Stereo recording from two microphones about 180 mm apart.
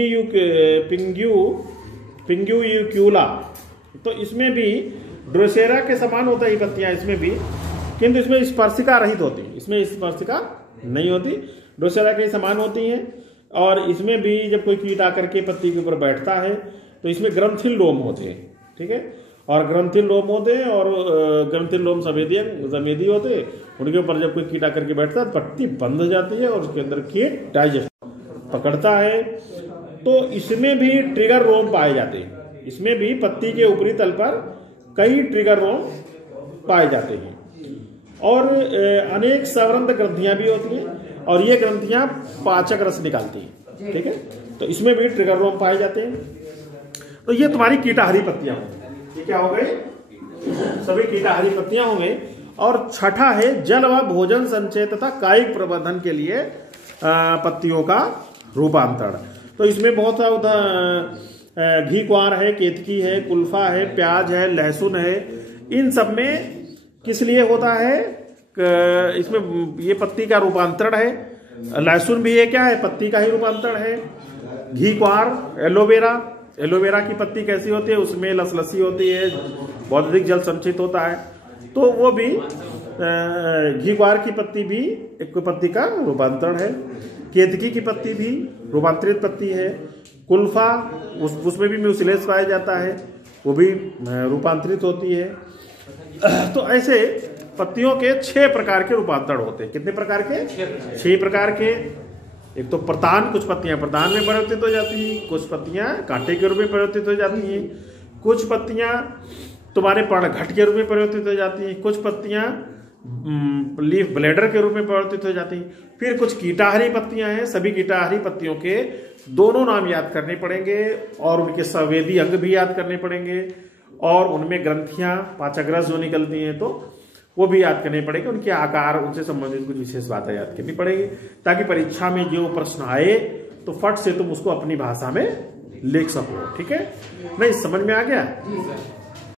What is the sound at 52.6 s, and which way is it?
Speech, 20° right (ahead or behind).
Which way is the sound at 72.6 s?
20° right (ahead or behind).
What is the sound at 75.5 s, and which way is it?
A man's voice, 5° right (ahead or behind).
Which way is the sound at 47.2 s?
Centre (ahead or behind).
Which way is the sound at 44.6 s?
30° right (ahead or behind).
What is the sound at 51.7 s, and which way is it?
A man's voice, 35° right (ahead or behind).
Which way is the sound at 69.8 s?
10° right (ahead or behind).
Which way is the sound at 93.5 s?
15° right (ahead or behind).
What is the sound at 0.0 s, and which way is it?
A man's voice, 40° right (ahead or behind).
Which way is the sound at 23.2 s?
30° right (ahead or behind).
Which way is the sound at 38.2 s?
35° right (ahead or behind).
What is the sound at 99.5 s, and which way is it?
A man's voice, 15° right (ahead or behind).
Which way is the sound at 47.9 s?
15° right (ahead or behind).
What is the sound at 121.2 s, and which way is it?
A man's voice, 20° right (ahead or behind).